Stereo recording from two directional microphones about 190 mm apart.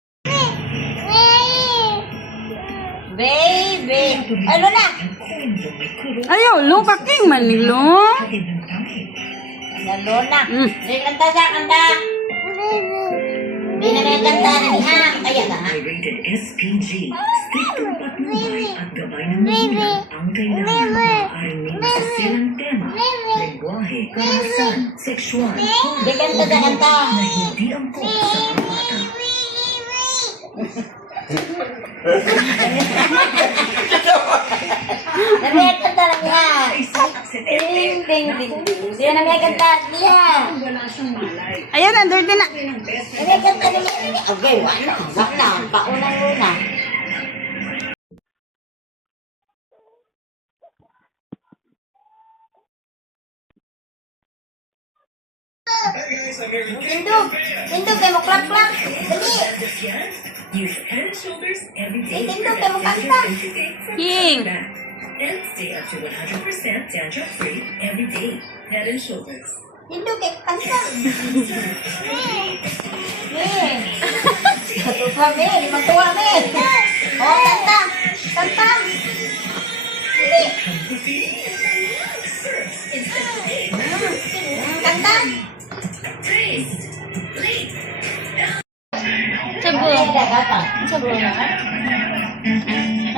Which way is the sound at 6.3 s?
15° left (ahead or behind).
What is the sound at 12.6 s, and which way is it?
Music, 20° left (ahead or behind).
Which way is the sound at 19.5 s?
20° left (ahead or behind).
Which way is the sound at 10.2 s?
20° left (ahead or behind).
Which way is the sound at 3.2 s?
25° left (ahead or behind).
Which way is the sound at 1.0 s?
20° left (ahead or behind).